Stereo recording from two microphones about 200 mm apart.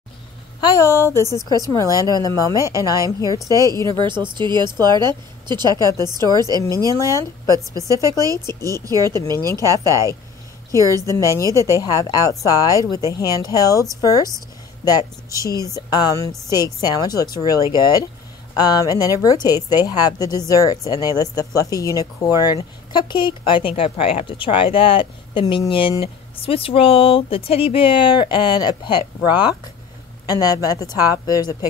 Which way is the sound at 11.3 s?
15° left (ahead or behind).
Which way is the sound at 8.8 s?
20° right (ahead or behind).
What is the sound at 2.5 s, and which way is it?
A woman's voice, 15° right (ahead or behind).